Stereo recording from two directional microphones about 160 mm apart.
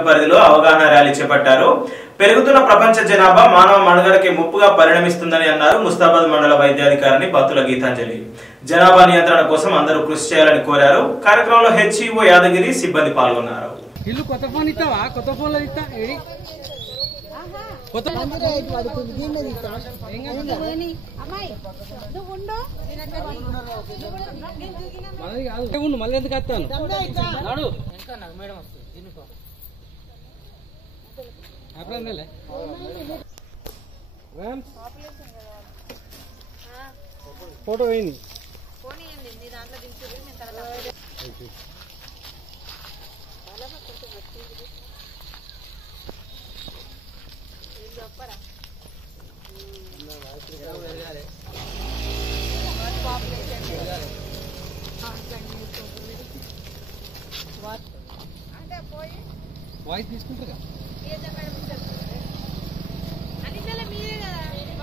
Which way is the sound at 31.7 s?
35° left (ahead or behind).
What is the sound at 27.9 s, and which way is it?
Speech, 10° left (ahead or behind).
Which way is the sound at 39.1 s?
Centre (ahead or behind).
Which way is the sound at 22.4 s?
5° left (ahead or behind).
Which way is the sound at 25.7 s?
45° left (ahead or behind).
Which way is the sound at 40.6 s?
Centre (ahead or behind).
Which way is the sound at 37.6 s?
55° right (ahead or behind).